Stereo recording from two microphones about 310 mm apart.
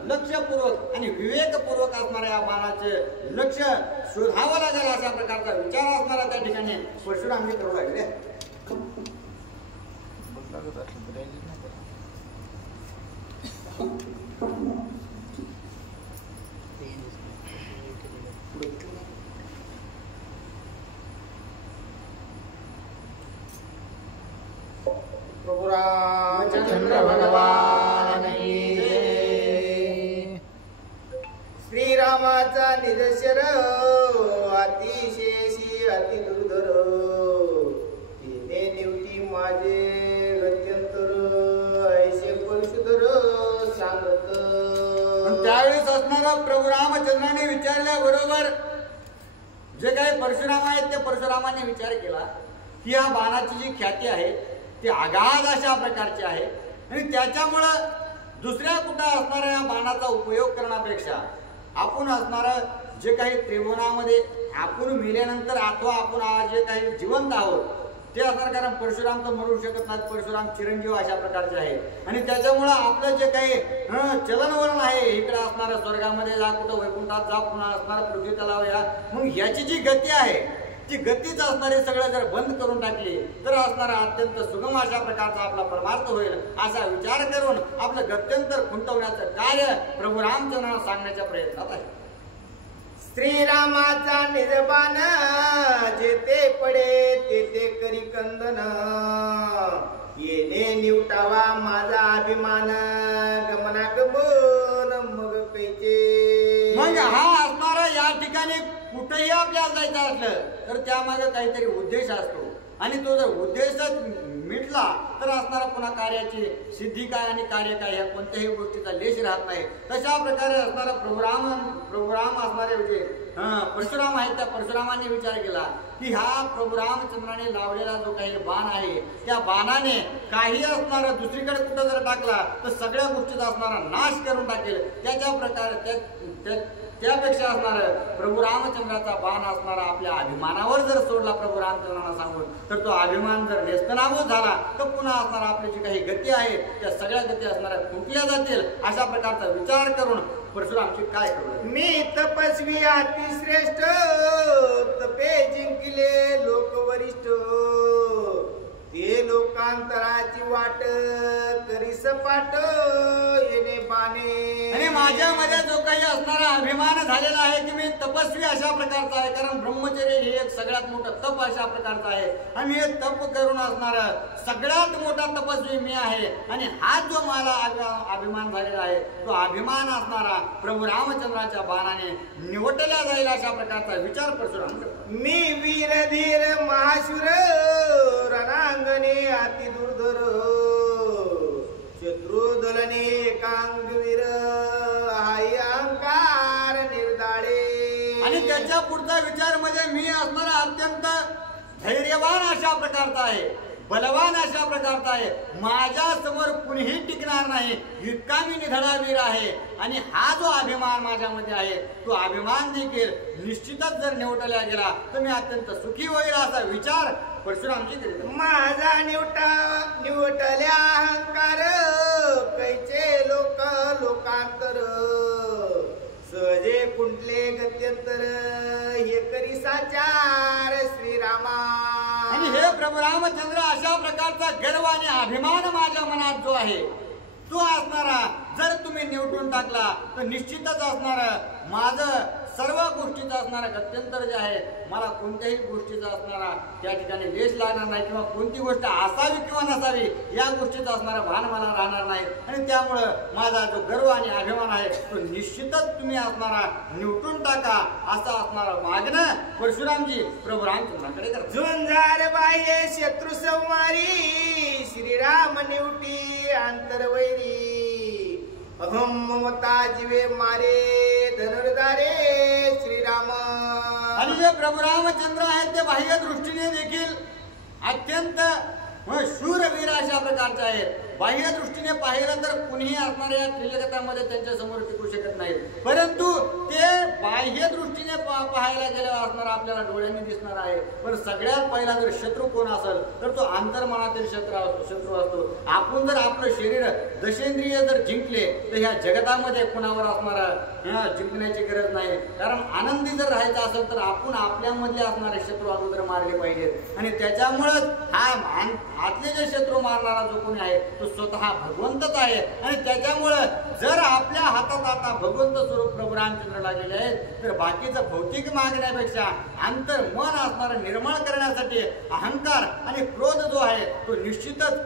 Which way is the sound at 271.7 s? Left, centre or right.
Centre.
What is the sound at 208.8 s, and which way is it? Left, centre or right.
A man's voice, centre.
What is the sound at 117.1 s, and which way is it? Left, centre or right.
A man's voice, centre.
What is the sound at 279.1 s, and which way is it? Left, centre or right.
A man's voice, centre.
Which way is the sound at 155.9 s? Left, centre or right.
Centre.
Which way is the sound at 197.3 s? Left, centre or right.
Centre.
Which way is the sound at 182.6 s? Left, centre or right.
Centre.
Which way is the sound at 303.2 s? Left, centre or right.
Centre.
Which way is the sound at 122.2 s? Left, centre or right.
Centre.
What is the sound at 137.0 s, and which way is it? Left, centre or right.
A man's voice, centre.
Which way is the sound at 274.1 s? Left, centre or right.
Centre.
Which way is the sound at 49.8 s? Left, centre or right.
Centre.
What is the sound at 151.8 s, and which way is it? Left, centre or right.
A man's voice, centre.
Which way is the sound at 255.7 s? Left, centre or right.
Centre.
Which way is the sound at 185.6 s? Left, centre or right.
Centre.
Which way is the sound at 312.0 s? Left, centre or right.
Centre.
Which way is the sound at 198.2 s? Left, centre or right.
Centre.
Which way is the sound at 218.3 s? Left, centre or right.
Centre.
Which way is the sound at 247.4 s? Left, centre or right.
Centre.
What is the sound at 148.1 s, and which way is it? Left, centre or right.
A man's voice, centre.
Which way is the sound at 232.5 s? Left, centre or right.
Centre.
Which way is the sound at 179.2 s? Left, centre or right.
Centre.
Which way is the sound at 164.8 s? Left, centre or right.
Centre.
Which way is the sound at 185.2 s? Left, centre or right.
Centre.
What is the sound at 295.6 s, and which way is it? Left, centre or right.
A man's voice, centre.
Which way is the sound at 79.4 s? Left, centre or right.
Centre.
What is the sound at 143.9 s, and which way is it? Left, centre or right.
A man's voice, centre.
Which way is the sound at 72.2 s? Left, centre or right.
Centre.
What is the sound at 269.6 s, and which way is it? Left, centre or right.
Speech, centre.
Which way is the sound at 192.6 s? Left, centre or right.
Centre.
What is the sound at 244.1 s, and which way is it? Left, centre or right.
A man's voice, centre.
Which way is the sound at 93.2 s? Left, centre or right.
Centre.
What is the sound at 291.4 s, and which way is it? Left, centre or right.
A man's voice, centre.